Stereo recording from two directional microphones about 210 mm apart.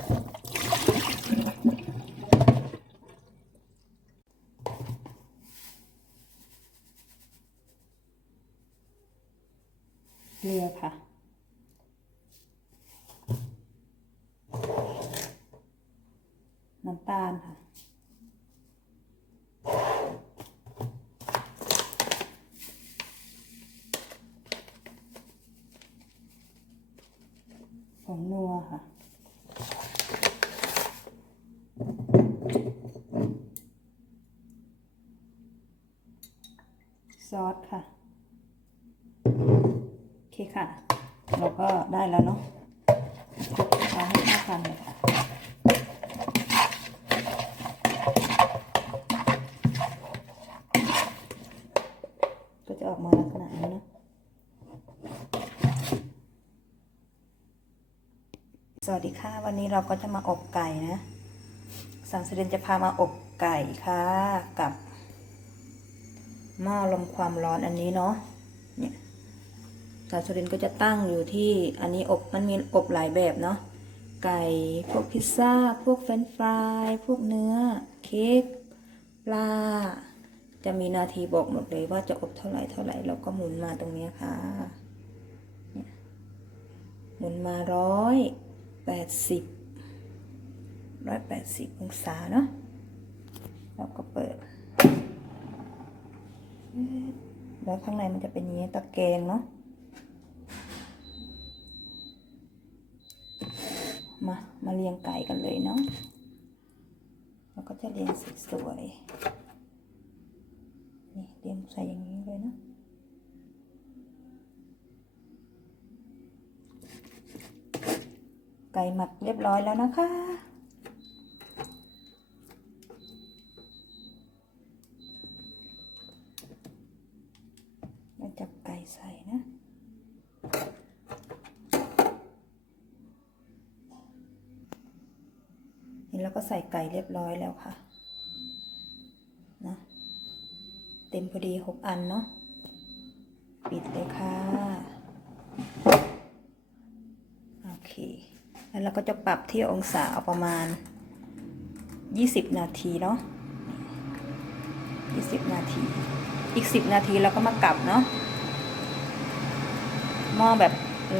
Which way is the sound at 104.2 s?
5° left (ahead or behind).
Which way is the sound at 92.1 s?
5° right (ahead or behind).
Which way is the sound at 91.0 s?
5° right (ahead or behind).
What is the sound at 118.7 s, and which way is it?
A woman's voice, 10° left (ahead or behind).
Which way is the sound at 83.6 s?
15° right (ahead or behind).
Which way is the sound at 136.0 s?
Centre (ahead or behind).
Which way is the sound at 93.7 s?
Centre (ahead or behind).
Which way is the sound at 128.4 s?
5° left (ahead or behind).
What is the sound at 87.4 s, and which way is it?
Speech, 25° right (ahead or behind).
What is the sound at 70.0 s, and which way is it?
Speech, 20° right (ahead or behind).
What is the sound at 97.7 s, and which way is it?
Speech, 5° left (ahead or behind).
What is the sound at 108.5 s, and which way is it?
Speech, 5° left (ahead or behind).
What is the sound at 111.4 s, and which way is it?
Speech, 5° left (ahead or behind).